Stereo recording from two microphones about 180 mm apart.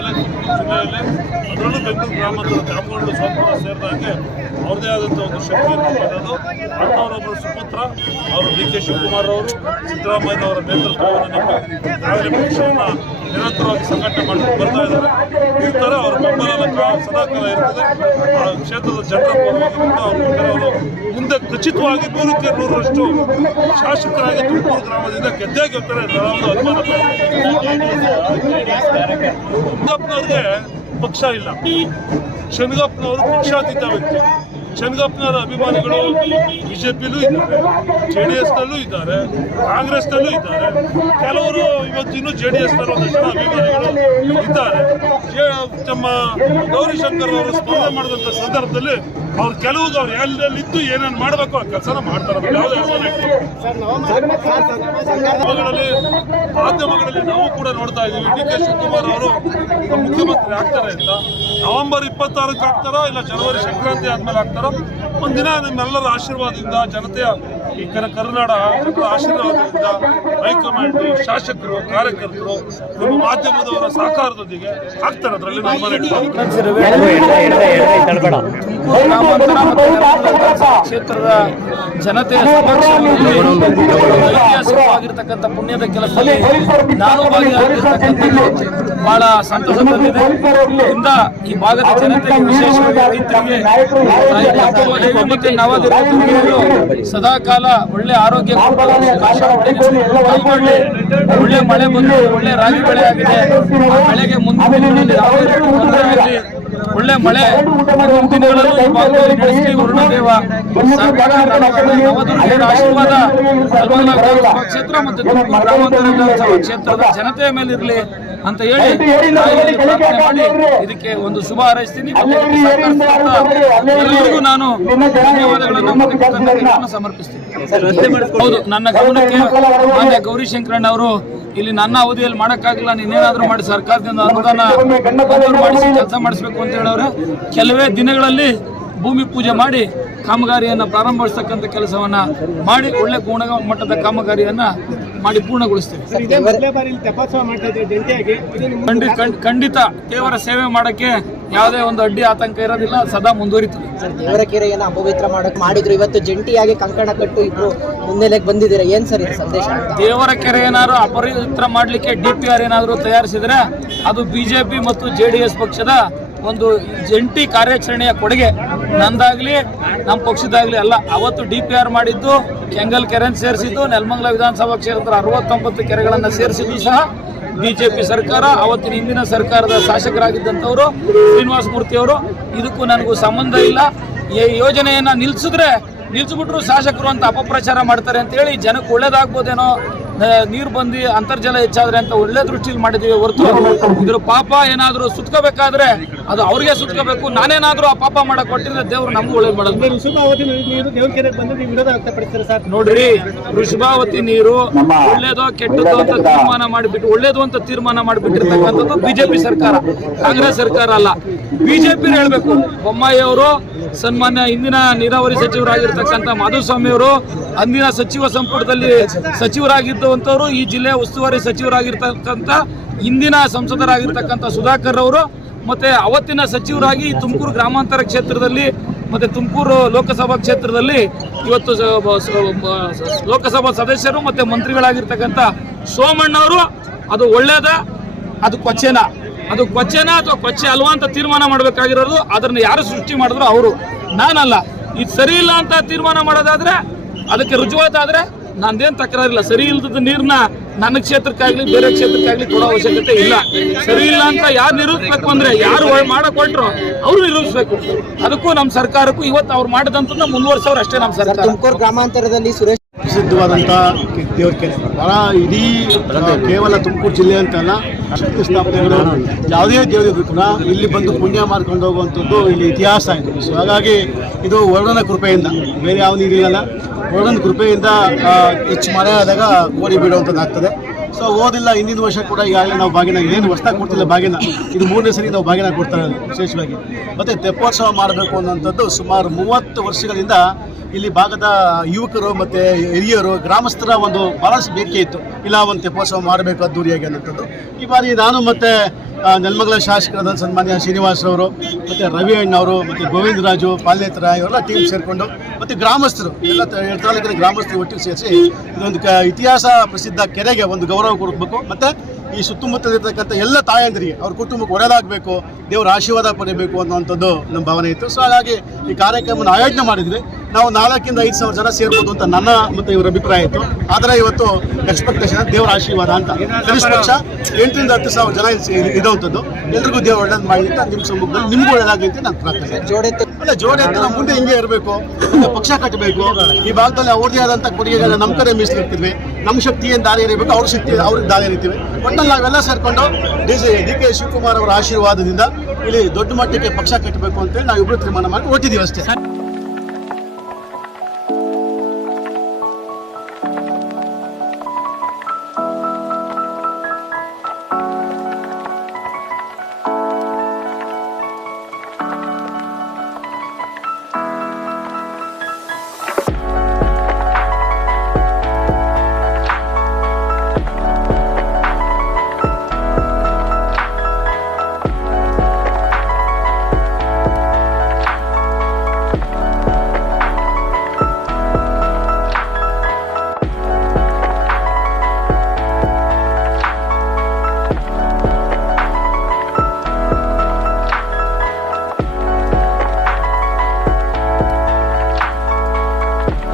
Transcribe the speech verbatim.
ಅದರಲ್ಲೂ ಬೆಂಗಳೂರು ಗ್ರಾಮಾಂತರ ಚಾಮುಂಡಿ ಸೋಮವಾರ ಸೇರಿದಂಗೆ ಅವ್ರದೇ ಆದಂಥ ಒಂದು ಶಕ್ತಿ ಇರ್ತಕ್ಕಂಥದ್ದು. ಅಂಥವರೊಬ್ಬರು ಸುಪುತ್ರ ಅವರು ಡಿ ಕೆ ಶಿವಕುಮಾರ್ ಅವರು ಸಿದ್ದರಾಮಯ್ಯನವರ ನೇತೃತ್ವವನ್ನು ನಮ್ಮ ಕಾಂಗ್ರೆಸ್ ಪಕ್ಷವನ್ನು ನಿರಂತರವಾಗಿ ಸಂಘಟನೆ ಮಾಡಿಕೊಂಡು ಬರ್ತಾ ಇದ್ದಾರೆ. ಈ ಥರ ಅವರ ಬೆಂಬಲ ಸದಾಕಾಲ ಇರ್ತದೆ. ಆ ಕ್ಷೇತ್ರದ ಜನರ ಪರವಾಗಿಂದ ಅವರು ಮುಂದೆ ಖಚಿತವಾಗಿ ನೂರಕ್ಕೆ ನೂರರಷ್ಟು ಶಾಸಕರಾಗಿ ತುಮಕೂರು ಗ್ರಾಮದಿಂದ ಗೆದ್ದೇ ಗೆಲ್ತಾರೆ. ಶನಗಪ್ಪನವ್ರಿಗೆ ಪಕ್ಷ ಇಲ್ಲ. ಶನಗಪ್ಪನವರು ಪಕ್ಷಾತೀತ ವ್ಯಕ್ತಿ. ಶನಗಪ್ಪನವರ ಅಭಿಮಾನಿಗಳು ಬಿಜೆಪಿಲೂ ಇದ್ದಾರೆ, ಜೆ ಡಿ ಎಸ್ನಲ್ಲೂ ಇದ್ದಾರೆ, ಕಾಂಗ್ರೆಸ್ನಲ್ಲೂ ಇದ್ದಾರೆ. ಕೆಲವರು ಇವತ್ತು ಇನ್ನೂ ಜೆ ಡಿ ಎಸ್ನಲ್ಲಿ ಒಂದಷ್ಟು ಜನ ಅಭಿಮಾನಿಗಳು ಇದ್ದಾರೆ. ನಮ್ಮ ಗೌರಿಶಂಕರ್ ಅವರು ಸ್ಪರ್ಧೆ ಮಾಡಿದಂಥ ಸಂದರ್ಭದಲ್ಲಿ ಅವ್ರು ಕೆಲವು ಅವ್ರು ಎಲ್ಲೆಲ್ಲಿದ್ದು ಏನೇನು ಮಾಡಬೇಕು ಆ ಕೆಲಸನ ಮಾಡ್ತಾರೆ. ಯಾವುದೇ ಮಾಧ್ಯಮಗಳಲ್ಲಿ ಮಾಧ್ಯಮಗಳಲ್ಲಿ ನಾವು ಕೂಡ ನೋಡ್ತಾ ಇದ್ದೀವಿ ಡಿ ಕೆ ಶಿವಕುಮಾರ್ ಅವರು ಮುಖ್ಯಮಂತ್ರಿ ಆಗ್ತಾರೆ ಅಂತ. ನವೆಂಬರ್ ಇಪ್ಪತ್ತಾರಕ್ಕೆ ಆಗ್ತಾರಾ ಇಲ್ಲ ಜನವರಿ ಸಂಕ್ರಾಂತಿ ಆದ್ಮೇಲೆ ಆಗ್ತಾರ? ಒಂದಿನ ನಿಮ್ಮೆಲ್ಲರ ಆಶೀರ್ವಾದದಿಂದ, ಜನತೆಯ ಈ ಕರ್ನಾಟಕ ಆಶೀರ್ವಾದದಿಂದ, ಹೈಕಮಾಂಡ್, ಶಾಸಕರು, ಕಾರ್ಯಕರ್ತರು, ನಿಮ್ಮ ಮಾಧ್ಯಮದವರ ಸಹಕಾರದೊಂದಿಗೆ ಆಗ್ತಾರೆ. ಅದರಲ್ಲಿ ಕ್ಷೇತ್ರದ ಜನತೆಯ ಐತಿಹಾಸಿಕವಾಗಿರ್ತಕ್ಕಂಥ ಪುಣ್ಯದ ಕೆಲಸದಲ್ಲಿ ನಾನು ಭಾಗಿಯಾಗಿರ್ತಕ್ಕಂಥದ್ದು ಬಹಳ ಸಂತೋಷ ತಂದಿದೆ. ಇಂದ ಈ ಭಾಗದ ಜನತೆಗೆ, ವಿಶೇಷವಾಗಿ ರೈತರಿಗೆ ಸದಾ ಕಾಲ ಒಳ್ಳೆ ಆರೋಗ್ಯ, ಒಳ್ಳೆ ಮಳೆ ಬಂದು ಒಳ್ಳೆ ರಾಗಿ ಬೆಳೆ ಆಗಿದೆ. ಆ ಬೆಳೆಗೆ ಮುಂದಿನ ದಿನಗಳಲ್ಲಿ ಯಾವುದೇ ರೀತಿ ತೊಂದರೆ ಆಗಲಿ, ಒಳ್ಳೆ ಮಳೆ ಮುಂದಿನ ದಿನಗಳಲ್ಲೂ ಈ ಭಾಗದಲ್ಲಿ ನಡೆಸಲಿ ವರುಣದೇವ ನವದುರ್ಗದ ಆಶೀರ್ವಾದ ಕ್ಷೇತ್ರ ಮತ್ತು ತುಮಕೂರು ಗ್ರಾಮಾಂತರ ವಿಧಾನಸಭಾ ಕ್ಷೇತ್ರದ ಜನತೆಯ ಮೇಲೆ ಇರಲಿ ಅಂತ ಹೇಳಿ ಪ್ರಾರ್ಥನೆ ಮಾಡಿ ಇದಕ್ಕೆ ಒಂದು ಶುಭ ಹಾರೈಸ್ತೀನಿ. ಎಲ್ಲರಿಗೂ ನಾನು ಧನ್ಯವಾದಗಳನ್ನು ಸಮರ್ಪಿಸ್ತೀನಿ. ಹೌದು, ನನ್ನ ಗಮನಕ್ಕೆ ಮಾನ್ಯ ಗೌರಿಶಂಕರಣ್ಣ ಅವರು ಇಲ್ಲಿ ನನ್ನ ಅವಧಿಯಲ್ಲಿ ಮಾಡೋಕ್ಕಾಗಿಲ್ಲ, ನೀನೇನಾದ್ರೂ ಮಾಡಿ ಸರ್ಕಾರದಿಂದ ಅನುದಾನ ಮಾಡಿಸಿ ಕೆಲಸ ಮಾಡಿಸ್ಬೇಕು ಅಂತ ಹೇಳವ್ರೆ. ಕೆಲವೇ ದಿನಗಳಲ್ಲಿ ಭೂಮಿ ಪೂಜೆ ಮಾಡಿ ಕಾಮಗಾರಿಯನ್ನು ಪ್ರಾರಂಭಿಸತಕ್ಕಂಥ ಕೆಲಸವನ್ನ ಮಾಡಿ ಒಳ್ಳೆ ಗುಣಮಟ್ಟದ ಕಾಮಗಾರಿಯನ್ನ ಮಾಡಿ ಪೂರ್ಣಗೊಳಿಸ್ತೇವೆ. ಖಂಡಿತ ದೇವರ ಸೇವೆ ಮಾಡಕ್ಕೆ ಯಾವುದೇ ಒಂದು ಅಡ್ಡಿ ಆತಂಕ ಇರೋದಿಲ್ಲ, ಸದಾ ಮುಂದುವರಿತದೆ. ದೇವರ ಕೆರೆಯನ್ನು ಅಪವಿತ್ರ ಮಾಡಕ್ಕೆ ಮಾಡಿದ್ರು, ಇವತ್ತು ಜಂಟಿಯಾಗಿ ಕಂಕಣ ಕಟ್ಟು ಇಬ್ರು ಮುನ್ನೆಲೆಗೆ ಬಂದಿದ್ದೀರಾ, ಏನ್ ಸರ್ ಇದು ಸಂದೇಶ? ದೇವರ ಕೆರೆ ಏನಾದ್ರು ಅಪವಿತ್ರ ಮಾಡ್ಲಿಕ್ಕೆ ಡಿ ಪಿ ಆರ್ ಏನಾದ್ರು ತಯಾರಿಸಿದ್ರೆ ಅದು ಬಿಜೆಪಿ ಮತ್ತು ಜೆ ಡಿ ಎಸ್ ಪಕ್ಷದ ಒಂದು ಜಂಟಿ ಕಾರ್ಯಾಚರಣೆಯ ಕೊಡುಗೆ, ನಂದಾಗ್ಲಿ ನಮ್ಮ ಪಕ್ಷದಾಗ್ಲಿ ಅಲ್ಲ. ಅವತ್ತು ಡಿ ಪಿ ಆರ್ ಮಾಡಿದ್ದು ಕೆಂಗಲ್ ಕೆರೆಯನ್ನು ಸೇರಿಸಿದ್ದು, ನೆಲಮಂಗಲ ವಿಧಾನಸಭಾ ಕ್ಷೇತ್ರದ ಅರವತ್ತೊಂಬತ್ತು ಕೆರೆಗಳನ್ನು ಸೇರಿಸಿದ್ದು ಸಹ ಬಿಜೆಪಿ ಸರ್ಕಾರ. ಅವತ್ತಿನ ಹಿಂದಿನ ಸರ್ಕಾರದ ಶಾಸಕರಾಗಿದ್ದಂಥವರು ಶ್ರೀನಿವಾಸ ಮೂರ್ತಿ ಅವರು. ಇದಕ್ಕೂ ನನಗೂ ಸಂಬಂಧ ಇಲ್ಲ. ಈ ಯೋಜನೆಯನ್ನ ನಿಲ್ಸಿದ್ರೆ ನಿಲ್ಸ್ಬಿಟ್ರು ಶಾಸಕರು ಅಂತ ಅಪಪ್ರಚಾರ ಮಾಡ್ತಾರೆ ಅಂತ ಹೇಳಿ ಜನಕ್ಕೆ ಒಳ್ಳೇದಾಗ್ಬೋದೇನೋ, ನೀರು ಬಂದು ಅಂತರ್ಜಲ ಹೆಚ್ಚಾದ್ರೆ ಅಂತ ಒಳ್ಳೆ ದೃಷ್ಟಿಯಲ್ಲಿ ಮಾಡಿದೀವಿ ಹೊರತು ಇದ್ರ ಪಾಪ ಏನಾದ್ರು ಸುತ್ಕೋಬೇಕಾದ್ರೆ ಅದು ಅವ್ರಿಗೆ ಸುತ್ಕೋಬೇಕು. ನಾನೇನಾದ್ರೂ ಆ ಪಾಪ ಮಾಡಕ್ ಕೊಟ್ಟಿದ್ರೆ ದೇವ್ರು ನಮ್ಗೂ ಒಳ್ಳೇದು ಮಾಡೋದು. ವಿರೋಧ ವ್ಯಕ್ತಪಡಿಸಿದ್ರೆ ಸರ್ ನೋಡ್ರಿ, ವೃಷಭಾವತಿ ನೀರು ಒಳ್ಳೇದೋ ಕೆಟ್ಟದೋ ಅಂತ ತೀರ್ಮಾನ ಮಾಡಿಬಿಟ್ಟು ಒಳ್ಳೇದು ಅಂತ ತೀರ್ಮಾನ ಮಾಡಿಬಿಟ್ಟಿರ್ತಕ್ಕಂಥದ್ದು ಬಿಜೆಪಿ ಸರ್ಕಾರ, ಕಾಂಗ್ರೆಸ್ ಸರ್ಕಾರ ಅಲ್ಲ. ಬಿಜೆಪಿ ಹೇಳ್ಬೇಕು. ಬೊಮ್ಮಾಯಿ ಅವರು, ಸನ್ಮಾನ್ಯ ಹಿಂದಿನ ನೀರಾವರಿ ಸಚಿವರಾಗಿರ್ತಕ್ಕಂಥ ಮಾಧುಸ್ವಾಮಿ ಅವರು, ಅಂದಿನ ಸಚಿವ ಸಂಪುಟದಲ್ಲಿ ಸಚಿವರಾಗಿದ್ದಂಥವ್ರು, ಈ ಜಿಲ್ಲೆಯ ಉಸ್ತುವಾರಿ ಸಚಿವರಾಗಿರ್ತಕ್ಕಂಥ ಇಂದಿನ ಸಂಸದರಾಗಿರ್ತಕ್ಕಂಥ ಸುಧಾಕರ್ ಅವರು, ಮತ್ತೆ ಅವತ್ತಿನ ಸಚಿವರಾಗಿ ತುಮಕೂರು ಗ್ರಾಮಾಂತರ ಕ್ಷೇತ್ರದಲ್ಲಿ ಮತ್ತೆ ತುಮಕೂರು ಲೋಕಸಭಾ ಕ್ಷೇತ್ರದಲ್ಲಿ ಇವತ್ತು ಲೋಕಸಭಾ ಸದಸ್ಯರು ಮತ್ತೆ ಮಂತ್ರಿಗಳಾಗಿರ್ತಕ್ಕಂಥ ಸೋಮಣ್ಣವರು ಅದು ಒಳ್ಳೇದ ಅದು ಕೊಚ್ಚೆನ ಅದು ಕೊಚ್ಚೆನ ಅಥವಾ ಕೊಚ್ಚೆ ಅಲ್ವಾ ಅಂತ ತೀರ್ಮಾನ ಮಾಡಬೇಕಾಗಿರೋದು. ಅದನ್ನು ಯಾರು ಸೃಷ್ಟಿ ಮಾಡಿದ್ರು ಅವರು, ನಾನಲ್ಲ. ಇದು ಸರಿ ಇಲ್ಲ ಅಂತ ತೀರ್ಮಾನ ಮಾಡೋದಾದ್ರೆ, ಅದಕ್ಕೆ ರುಜುವಾತಾದ್ರೆ ನಂದೇನು ತಕರಾರಿಲ್ಲ. ಸರಿ ಇಲ್ಲದ ನೀರನ್ನ ನನ್ನ ಕ್ಷೇತ್ರಕ್ಕಾಗ್ಲಿ ಬೇರೆ ಕ್ಷೇತ್ರಕ್ಕಾಗ್ಲಿ ಕೊಡೋ ಅವಶ್ಯಕತೆ ಇಲ್ಲ. ಸರಿ ಇಲ್ಲ ಅಂತ ಯಾರು ನಿರೂಪಿಸ್ಬೇಕು ಅಂದ್ರೆ, ಯಾರು ಮಾಡಕ್ ಹೊರಟ್ರು ಅವ್ರು ನಿರೂಪಿಸ್ಬೇಕು. ಅದಕ್ಕೂ ನಮ್ಮ ಸರ್ಕಾರಕ್ಕೂ ಇವತ್ತು ಅವ್ರು ಮಾಡಿದಂತ ಮುಂದುವರ್ಸೋರು ಅಷ್ಟೇ ನಮ್ಮ ಸರ್ಕಾರ. ತುಮಕೂರು ಗ್ರಾಮಾಂತರದಲ್ಲಿ ಸುರೇಶ್ ಪ್ರಸಿದ್ಧವಾದಂಥ ದೇವ್ರ ಕೆರೆ ಬಹಳ ಇಡೀ ಕೇವಲ ತುಮಕೂರು ಜಿಲ್ಲೆ ಅಂತಲ್ಲ, ಸ್ಥಾಪನೆಗಳು ಯಾವುದೇ ದೇವರಿಗೂ ಕೂಡ ಇಲ್ಲಿ ಬಂದು ಪುಣ್ಯ ಮಾಡ್ಕೊಂಡು ಹೋಗುವಂಥದ್ದು ಇಲ್ಲಿ ಇತಿಹಾಸ ಆಯಿತು. ಸೊ ಹಾಗಾಗಿ ಇದು ವರುಣನ ಕೃಪೆಯಿಂದ, ಬೇರೆ ಯಾವ ನೀರಿಲ್ಲ, ವರುಣನ ಕೃಪೆಯಿಂದ ಹೆಚ್ಚು ಮಳೆ ಆದಾಗ ಕೋಡಿ ಬೀಳುವಂಥದ್ದಾಗ್ತದೆ. ಸೊ ಓದಿಲ್ಲ ಹಿಂದಿನ ವರ್ಷ ಕೂಡ ಈಗಾಗಲೇ ನಾವು ಬಾಗಿನ ಏನು ಹೊಸದಾಗಿ ಕೊಡ್ತಿಲ್ಲ ಬಾಗಿನ, ಇದು ಮೂರನೇ ಸರಿ ನಾವು ಬಾಗಿನ ಕೊಡ್ತಾ ಇರೋದು ವಿಶೇಷವಾಗಿ. ಮತ್ತು ತೆಪ್ಪೋತ್ಸವ ಮಾಡಬೇಕು ಅನ್ನೋಂಥದ್ದು ಸುಮಾರು ಮೂವತ್ತು ವರ್ಷಗಳಿಂದ ಇಲ್ಲಿ ಭಾಗದ ಯುವಕರು ಮತ್ತು ಹಿರಿಯರು ಗ್ರಾಮಸ್ಥರ ಒಂದು ಭಾಳಷ್ಟು ಬೇಡಿಕೆ ಇತ್ತು, ಇಲ್ಲ ಒಂದು ತೆಪ್ಪೋತ್ಸವ ಮಾಡಬೇಕು ಅದ್ದೂರಿಯಾಗಿ ಅನ್ನೋಂಥದ್ದು. ಈ ಬಾರಿ ನಾನು ಮತ್ತು ನೆಲಮಂಗಲ ಶಾಸಕರಾದ ಸನ್ಮಾನ್ಯ ಶ್ರೀನಿವಾಸ್ ಅವರು ಮತ್ತು ರವಿ ಅಣ್ಣವರು ಮತ್ತು ಗೋವಿಂದರಾಜು ಪಾಲ್ನೇತ್ರ ಇವರೆಲ್ಲ ಟೀಮ್ ಸೇರಿಕೊಂಡು ಮತ್ತು ಗ್ರಾಮಸ್ಥರು ಎಲ್ಲ ತಾಲೂಕಿನ ಗ್ರಾಮಸ್ಥರು ಒಟ್ಟಿಗೆ ಸೇರಿಸಿ ಇದೊಂದು ಕ ಇತಿಹಾಸ ಪ್ರಸಿದ್ಧ ಕೆರೆಗೆ ಒಂದು ಗೌರವ ಕೊಡಬೇಕು. ಮತ್ತು ಈ ಸುತ್ತಮುತ್ತಲಿರ್ತಕ್ಕಂಥ ಎಲ್ಲ ತಾಯಂದಿರಿಗೆ ಅವ್ರ ಕುಟುಂಬಕ್ಕೆ ಒಳ್ಳೆಯದಾಗಬೇಕು, ದೇವರ ಆಶೀರ್ವಾದ ಪಡೆಯಬೇಕು ಅನ್ನೋವಂಥದ್ದು ನಮ್ಮ ಭಾವನೆ ಇತ್ತು. ಸೊ ಹಾಗಾಗಿ ಈ ಕಾರ್ಯಕ್ರಮನ ಆಯೋಜನೆ ಮಾಡಿದ್ವಿ. ನಾವು ನಾಲ್ಕಿಂದ ಐದು ಸಾವಿರ ಜನ ಸೇರ್ಬೋದು ಅಂತ ನನ್ನ ಮತ್ತು ಇವರ ಅಭಿಪ್ರಾಯ ಇತ್ತು. ಆದರೆ ಇವತ್ತು ಎಕ್ಸ್ಪೆಕ್ಟೇಷನ್ ದೇವರ ಆಶೀರ್ವಾದ ಅಂತ ಕನಿಷ್ಠ ಪಕ್ಷ ಎಂಟರಿಂದ ಹತ್ತು ಸಾವಿರ ಜನ ಇರೋವಂಥದ್ದು. ಎಲ್ರಿಗೂ ದೇವರು ಒಳ್ಳೇದು ಮಾಡಿ ಅಂತ ನಿಮ್ಮ ಸಮ್ಮುಖದಲ್ಲಿ ನಿಮ್ಗೂ ಒಳ್ಳೇದಾಗಲಿ ಅಂತ ನಾನು ಪ್ರಾರ್ಥನೆ. ಜೋಡೆತ್ತು ಅಲ್ಲ ಜೋಡೆತ್ತು ನಮ್ಮ ಮುಂದೆ ಹಿಂಗೆ ಇರಬೇಕು, ಪಕ್ಷ ಕಟ್ಟಬೇಕು. ಈ ಭಾಗದಲ್ಲಿ ಅವ್ರದೇ ಆದಂಥ ಕೊಡುಗೆಗಳನ್ನ ನಮ್ಮ ಕಡೆ ಮೀಸಲಿರ್ತೀವಿ. ನಮ್ಮ ಶಕ್ತಿ ಏನು ದಾರಿ ಎರಿಬೇಕು, ಅವ್ರ ಶಕ್ತಿ ಅವ್ರಿಗೆ ದಾರಿ ಎರಿತೀವಿ. ಒಟ್ಟಲ್ಲಿ ನಾವೆಲ್ಲ ಸೇರ್ಕೊಂಡು D C D K Shivakumar ಅವರ ಆಶೀರ್ವಾದದಿಂದ ಇಲ್ಲಿ ದೊಡ್ಡ ಮಟ್ಟಕ್ಕೆ ಪಕ್ಷ ಕಟ್ಟಬೇಕು ಅಂತೇಳಿ ನಾವು ಇಬ್ಬರು ತೀರ್ಮಾನ ಮಾಡಿ ಹೊರಟಿದ್ದೀವಿ ಅಷ್ಟೇ.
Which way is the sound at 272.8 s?
Centre (ahead or behind).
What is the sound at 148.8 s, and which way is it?
A man's voice, centre (ahead or behind).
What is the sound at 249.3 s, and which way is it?
A man's voice, 5° left (ahead or behind).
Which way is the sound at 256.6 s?
5° right (ahead or behind).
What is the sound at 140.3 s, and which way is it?
A man's voice, 5° right (ahead or behind).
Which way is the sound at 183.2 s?
Centre (ahead or behind).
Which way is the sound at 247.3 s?
5° left (ahead or behind).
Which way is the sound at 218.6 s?
Centre (ahead or behind).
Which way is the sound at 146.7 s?
45° right (ahead or behind).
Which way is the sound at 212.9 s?
Centre (ahead or behind).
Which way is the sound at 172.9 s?
Centre (ahead or behind).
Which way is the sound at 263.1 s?
10° left (ahead or behind).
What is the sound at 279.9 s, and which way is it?
A man's voice, 10° left (ahead or behind).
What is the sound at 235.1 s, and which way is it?
A man's voice, 5° left (ahead or behind).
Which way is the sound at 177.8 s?
5° left (ahead or behind).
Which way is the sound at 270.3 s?
10° left (ahead or behind).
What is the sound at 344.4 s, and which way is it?
A man's voice, 15° left (ahead or behind).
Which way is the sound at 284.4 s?
70° left (ahead or behind).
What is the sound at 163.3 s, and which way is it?
Speech, 5° left (ahead or behind).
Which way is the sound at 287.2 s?
10° left (ahead or behind).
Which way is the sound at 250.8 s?
5° left (ahead or behind).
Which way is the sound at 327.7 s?
20° left (ahead or behind).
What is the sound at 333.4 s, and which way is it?
A man's voice, 15° left (ahead or behind).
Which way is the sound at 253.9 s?
5° right (ahead or behind).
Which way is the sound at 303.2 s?
5° left (ahead or behind).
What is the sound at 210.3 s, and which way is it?
A man's voice, 5° left (ahead or behind).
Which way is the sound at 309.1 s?
15° left (ahead or behind).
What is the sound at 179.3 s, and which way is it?
Speech, centre (ahead or behind).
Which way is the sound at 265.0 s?
10° left (ahead or behind).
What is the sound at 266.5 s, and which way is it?
Speech, 10° left (ahead or behind).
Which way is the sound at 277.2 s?
5° left (ahead or behind).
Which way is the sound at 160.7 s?
5° left (ahead or behind).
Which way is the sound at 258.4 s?
5° right (ahead or behind).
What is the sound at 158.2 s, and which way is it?
A man's voice, 25° left (ahead or behind).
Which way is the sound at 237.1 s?
5° left (ahead or behind).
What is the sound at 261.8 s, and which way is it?
Speech, 35° left (ahead or behind).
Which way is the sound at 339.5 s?
10° left (ahead or behind).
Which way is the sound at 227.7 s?
5° left (ahead or behind).